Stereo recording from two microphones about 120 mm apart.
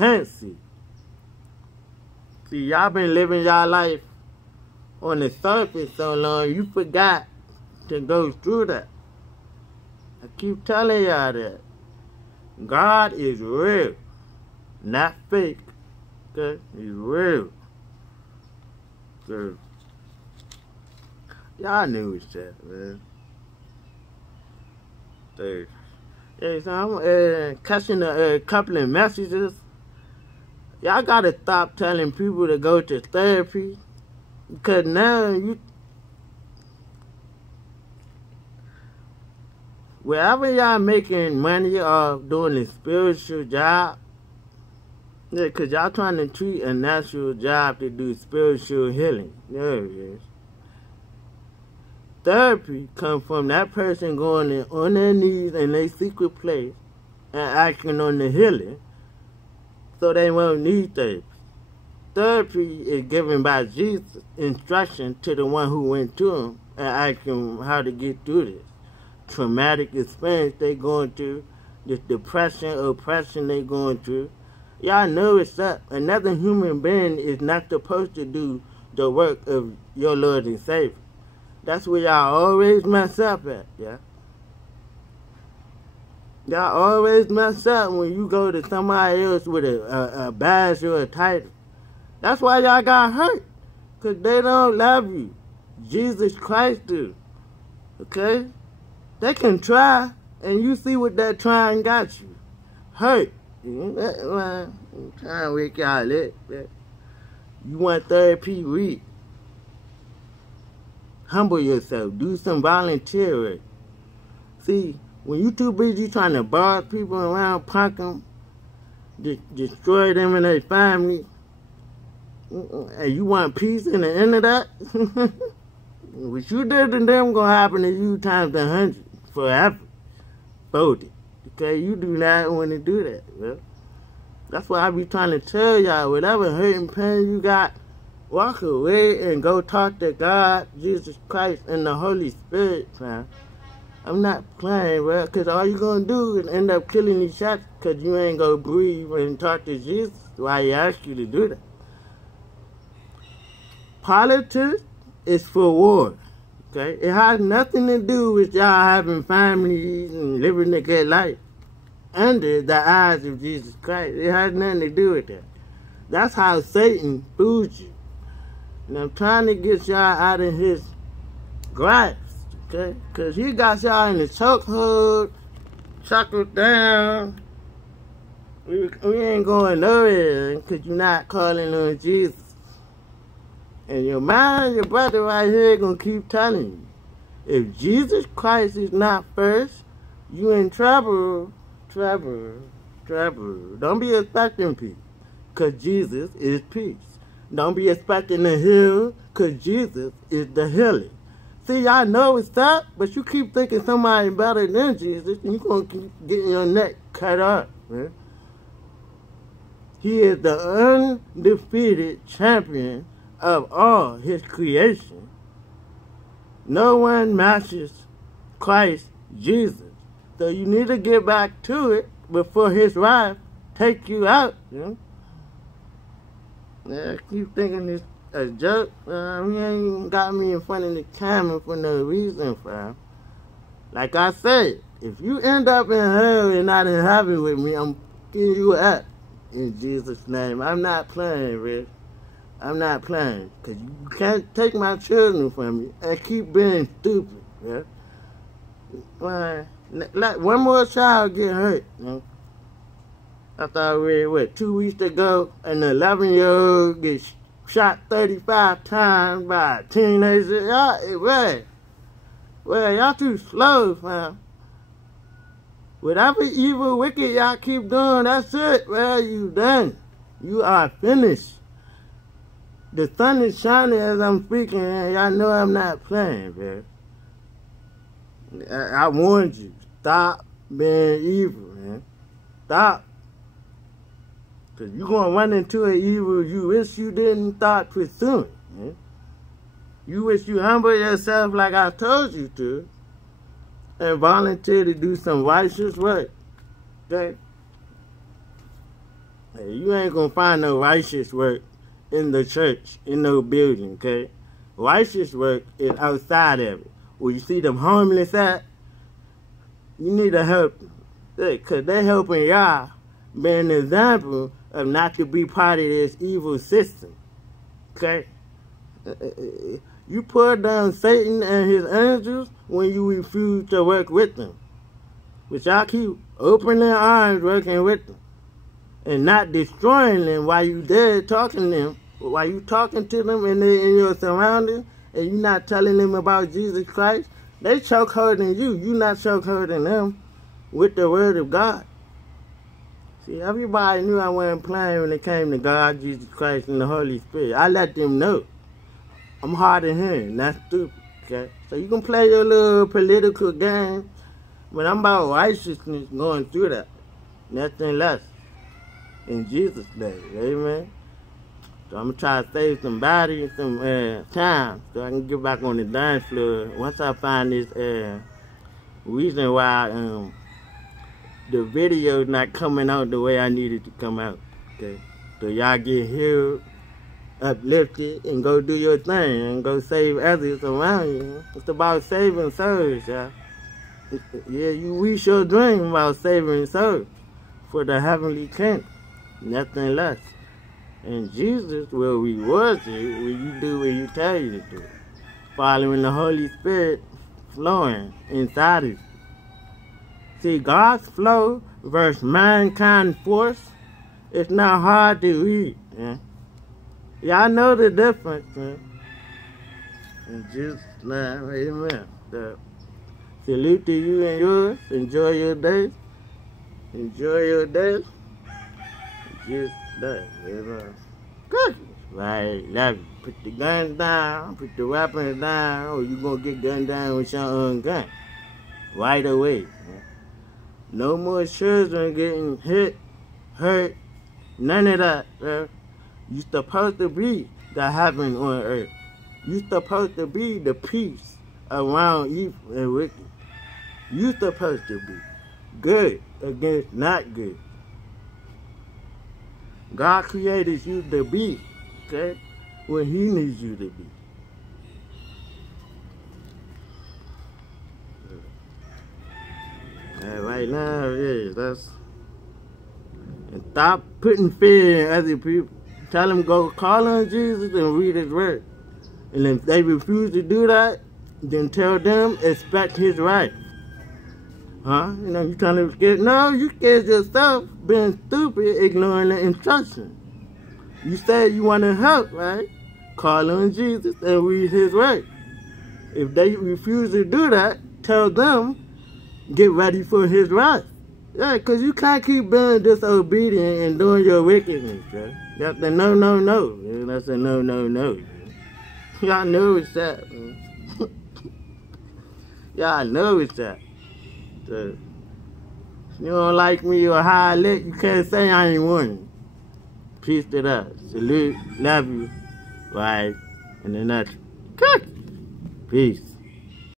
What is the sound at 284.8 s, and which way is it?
Speech, 15° right (ahead or behind).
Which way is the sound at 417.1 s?
25° right (ahead or behind).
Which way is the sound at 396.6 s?
20° right (ahead or behind).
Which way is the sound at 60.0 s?
15° right (ahead or behind).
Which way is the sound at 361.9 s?
20° right (ahead or behind).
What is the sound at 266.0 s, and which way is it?
Speech, 20° right (ahead or behind).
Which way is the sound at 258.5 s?
25° right (ahead or behind).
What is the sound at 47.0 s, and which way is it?
A man's voice, 15° right (ahead or behind).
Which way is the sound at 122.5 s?
20° right (ahead or behind).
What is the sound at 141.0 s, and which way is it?
Speech, 20° right (ahead or behind).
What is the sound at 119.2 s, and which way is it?
Speech, 20° right (ahead or behind).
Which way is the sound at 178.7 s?
20° right (ahead or behind).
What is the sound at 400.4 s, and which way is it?
Speech, 20° right (ahead or behind).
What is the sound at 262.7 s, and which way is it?
Speech, 20° right (ahead or behind).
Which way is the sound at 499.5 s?
15° right (ahead or behind).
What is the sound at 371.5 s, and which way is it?
Speech, 15° right (ahead or behind).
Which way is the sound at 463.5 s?
15° right (ahead or behind).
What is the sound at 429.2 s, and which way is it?
Speech, 20° right (ahead or behind).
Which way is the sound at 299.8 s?
20° right (ahead or behind).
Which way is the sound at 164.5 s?
20° right (ahead or behind).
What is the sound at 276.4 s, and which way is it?
Speech, 45° right (ahead or behind).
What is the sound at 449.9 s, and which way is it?
Speech, 15° right (ahead or behind).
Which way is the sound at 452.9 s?
20° right (ahead or behind).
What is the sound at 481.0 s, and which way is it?
Speech, 20° right (ahead or behind).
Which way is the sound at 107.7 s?
20° right (ahead or behind).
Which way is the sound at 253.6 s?
15° right (ahead or behind).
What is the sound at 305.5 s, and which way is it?
Speech, 25° right (ahead or behind).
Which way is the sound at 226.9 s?
10° right (ahead or behind).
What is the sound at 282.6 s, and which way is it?
Speech, 20° right (ahead or behind).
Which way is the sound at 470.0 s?
20° right (ahead or behind).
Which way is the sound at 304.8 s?
25° right (ahead or behind).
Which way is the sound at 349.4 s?
20° right (ahead or behind).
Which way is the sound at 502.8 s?
15° right (ahead or behind).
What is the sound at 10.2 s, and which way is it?
Speech, 15° right (ahead or behind).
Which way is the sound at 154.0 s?
20° right (ahead or behind).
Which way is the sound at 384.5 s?
20° right (ahead or behind).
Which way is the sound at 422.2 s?
20° right (ahead or behind).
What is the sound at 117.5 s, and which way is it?
Speech, 20° right (ahead or behind).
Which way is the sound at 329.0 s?
20° right (ahead or behind).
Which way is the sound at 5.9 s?
15° right (ahead or behind).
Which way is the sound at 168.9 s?
25° right (ahead or behind).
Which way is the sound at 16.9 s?
10° right (ahead or behind).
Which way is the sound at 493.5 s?
25° right (ahead or behind).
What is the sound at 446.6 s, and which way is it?
Speech, 25° right (ahead or behind).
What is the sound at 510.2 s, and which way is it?
Speech, 15° right (ahead or behind).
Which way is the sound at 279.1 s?
25° right (ahead or behind).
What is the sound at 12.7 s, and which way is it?
Speech, 20° right (ahead or behind).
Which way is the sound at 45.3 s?
10° right (ahead or behind).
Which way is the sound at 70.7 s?
20° right (ahead or behind).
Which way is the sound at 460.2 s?
20° right (ahead or behind).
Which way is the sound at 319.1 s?
15° right (ahead or behind).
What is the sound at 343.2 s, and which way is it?
Speech, 20° right (ahead or behind).